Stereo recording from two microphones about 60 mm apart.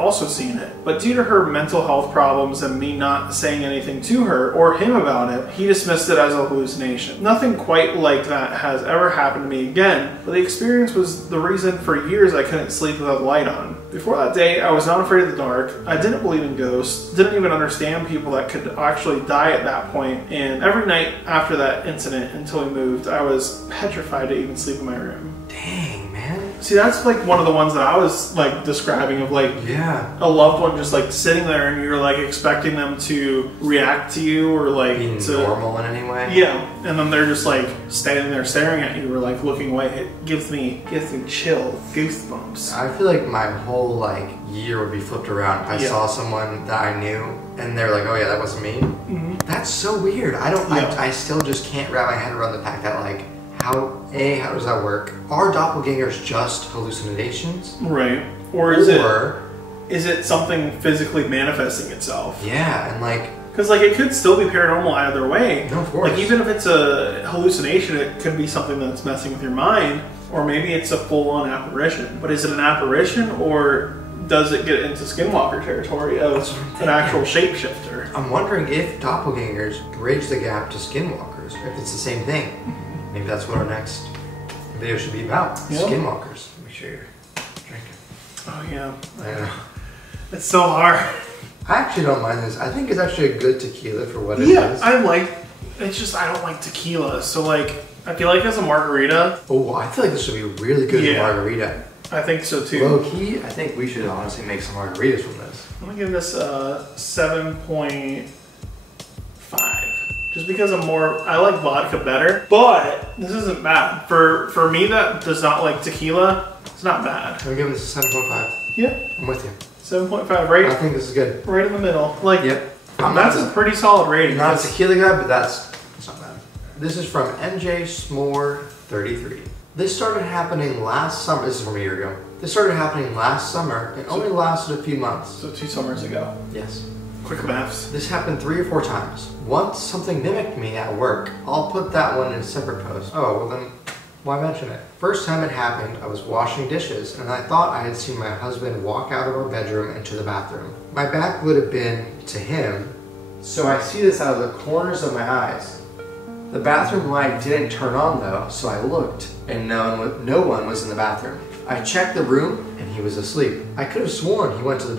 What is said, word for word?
also seen it. But due to her mental health problems and me not saying anything to her or him about it, he dismissed it as a hallucination. Nothing quite like that has ever happened to me again, but the experience was the reason for years I couldn't sleep without the light on. Before that day, I was not afraid of the dark. I didn't believe in ghosts, didn't even understand people that could actually die at that point, and every night after that incident until we moved, I was petrified to even sleep in my room. Dang, man. See, that's like one of the ones that I was like describing of like yeah. a loved one just like sitting there and you're like expecting them to react to you or like being to, normal in any way. Yeah, and then they're just like standing there staring at you or like looking away. It gives me gives me chill, goosebumps. I feel like my whole like year would be flipped around. I yeah. saw someone that I knew and they're like, oh yeah, that wasn't me. Mm-hmm. That's so weird. I don't. Yeah. I, I still just can't wrap my head around the fact that like. How, A, how does that work? Are doppelgangers just hallucinations? Right. Or is or, it is it something physically manifesting itself? Yeah, and like... Because like it could still be paranormal either way. No, of course. Like even if it's a hallucination, it could be something that's messing with your mind, or maybe it's a full-on apparition. But is it an apparition, or does it get into Skinwalker territory of an actual shapeshifter? I'm wondering if doppelgangers bridge the gap to Skinwalkers, if it's the same thing. Maybe that's what our next video should be about. Yep. Skinwalkers. Make sure you're drinking. Oh yeah. I know. It's so hard. I actually don't mind this. I think it's actually a good tequila for what it yeah, is. Yeah, I like, it's just I don't like tequila. So like, I feel like as a margarita. Oh, I feel like this would be really good yeah, as a margarita. I think so too. Low key, I think we should honestly make some margaritas from this. I'm gonna give this a seven point five. Just because I'm more, I like vodka better, but this isn't bad. For for me that does not like tequila, it's not bad. I'm giving this a seven point five. Yeah. I'm with you. seven point five, right? I think this is good. Right in the middle. Like, yep. I'm that's a pretty solid rating. Not a tequila guy, but that's, that's not bad. This is from N J S'more thirty-three. This started happening last summer. This is from a year ago. This started happening last summer and so, only lasted a few months. So two summers ago. Yes. Quick maths. This happened three or four times. Once something mimicked me at work. I'll put that one in a separate post. Oh, well then, why mention it? First time it happened, I was washing dishes and I thought I had seen my husband walk out of our bedroom into the bathroom. My back would have been to him, so I see this out of the corners of my eyes. The bathroom light didn't turn on though, so I looked and no one, no one was in the bathroom. I checked the room and he was asleep. I could have sworn he went to the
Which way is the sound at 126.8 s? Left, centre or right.
Centre.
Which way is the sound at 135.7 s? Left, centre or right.
Centre.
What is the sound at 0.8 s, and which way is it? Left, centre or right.
Speech, centre.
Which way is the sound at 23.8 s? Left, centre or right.
Centre.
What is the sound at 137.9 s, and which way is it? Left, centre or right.
Speech, centre.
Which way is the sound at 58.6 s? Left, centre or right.
Centre.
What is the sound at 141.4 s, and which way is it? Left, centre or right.
Speech, centre.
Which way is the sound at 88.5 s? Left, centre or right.
Centre.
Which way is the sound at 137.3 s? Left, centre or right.
Centre.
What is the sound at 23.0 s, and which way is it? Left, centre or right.
Speech, centre.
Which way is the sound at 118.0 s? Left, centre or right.
Centre.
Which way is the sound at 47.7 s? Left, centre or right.
Centre.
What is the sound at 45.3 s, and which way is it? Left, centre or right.
Speech, centre.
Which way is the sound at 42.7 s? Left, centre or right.
Centre.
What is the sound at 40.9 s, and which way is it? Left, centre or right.
Speech, centre.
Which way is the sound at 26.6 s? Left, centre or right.
Centre.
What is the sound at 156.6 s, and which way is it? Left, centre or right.
Speech, centre.